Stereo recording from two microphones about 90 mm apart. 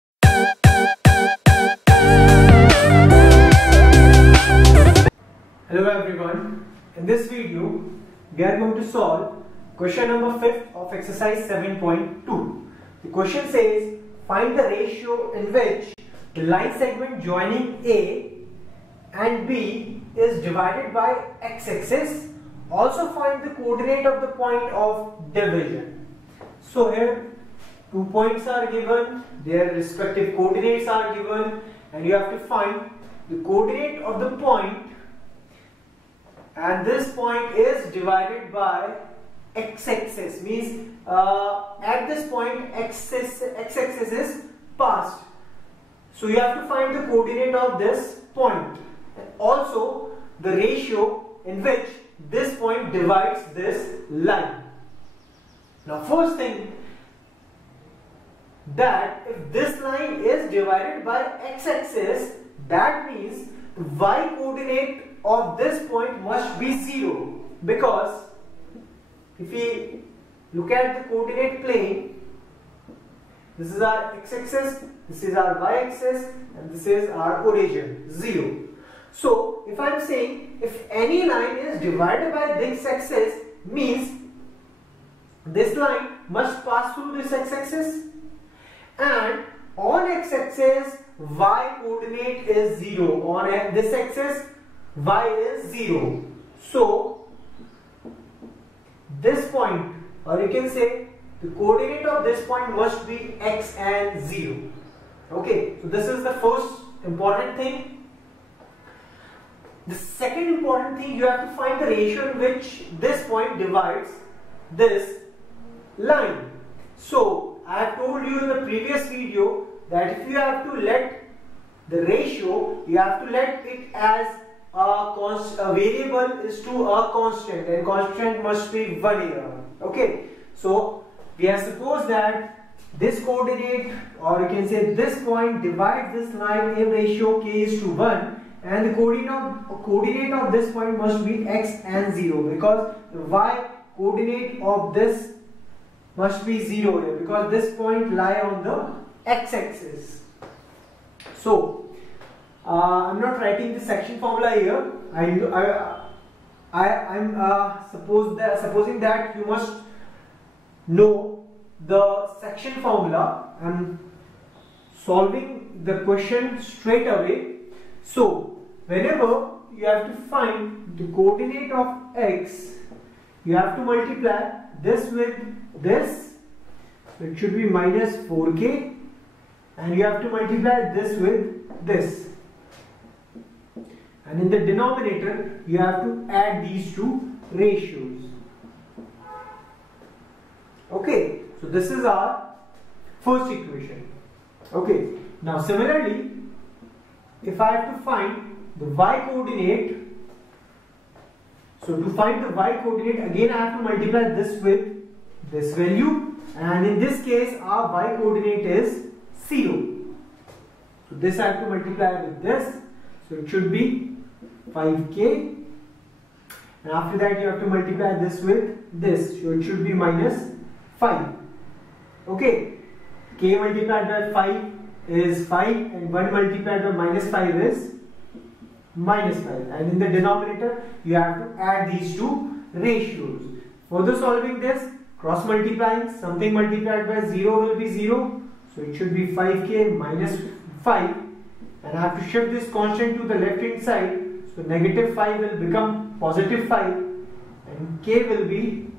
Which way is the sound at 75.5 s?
10° left (ahead or behind).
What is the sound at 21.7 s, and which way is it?
A woman's voice, 5° left (ahead or behind).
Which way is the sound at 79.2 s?
20° left (ahead or behind).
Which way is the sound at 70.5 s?
10° left (ahead or behind).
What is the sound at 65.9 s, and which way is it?
Speech, 15° left (ahead or behind).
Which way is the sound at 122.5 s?
15° left (ahead or behind).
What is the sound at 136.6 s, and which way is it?
A man's voice, 5° left (ahead or behind).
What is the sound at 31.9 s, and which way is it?
Speech, 15° left (ahead or behind).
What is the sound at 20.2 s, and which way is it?
A man's voice, 5° right (ahead or behind).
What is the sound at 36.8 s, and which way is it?
Speech, 15° left (ahead or behind).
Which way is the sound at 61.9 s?
Centre (ahead or behind).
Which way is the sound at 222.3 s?
5° left (ahead or behind).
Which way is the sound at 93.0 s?
5° left (ahead or behind).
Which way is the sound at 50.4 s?
15° left (ahead or behind).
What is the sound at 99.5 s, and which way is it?
A woman's voice, 15° left (ahead or behind).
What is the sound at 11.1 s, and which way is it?
A man's voice, 20° right (ahead or behind).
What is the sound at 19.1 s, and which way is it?
A man's voice, 15° right (ahead or behind).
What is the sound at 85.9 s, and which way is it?
A woman's voice, 10° left (ahead or behind).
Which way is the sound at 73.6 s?
10° left (ahead or behind).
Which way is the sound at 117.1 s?
15° left (ahead or behind).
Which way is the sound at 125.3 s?
10° left (ahead or behind).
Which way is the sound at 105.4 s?
15° left (ahead or behind).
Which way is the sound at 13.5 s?
10° right (ahead or behind).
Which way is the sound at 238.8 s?
15° left (ahead or behind).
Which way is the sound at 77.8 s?
Centre (ahead or behind).